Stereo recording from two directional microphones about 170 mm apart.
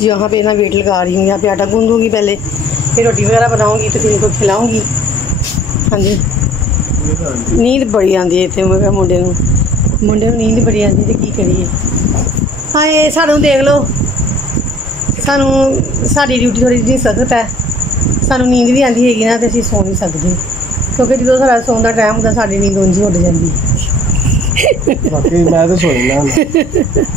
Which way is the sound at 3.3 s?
5° right (ahead or behind).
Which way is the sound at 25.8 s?
65° right (ahead or behind).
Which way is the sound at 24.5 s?
50° right (ahead or behind).